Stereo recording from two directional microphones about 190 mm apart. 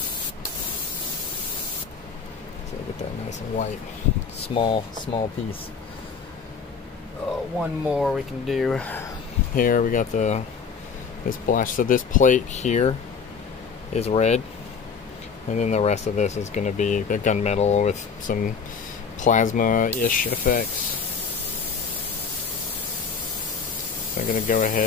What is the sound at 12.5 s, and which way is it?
Speech, 40° left (ahead or behind).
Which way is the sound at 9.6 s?
45° left (ahead or behind).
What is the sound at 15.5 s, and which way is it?
Speech, 35° left (ahead or behind).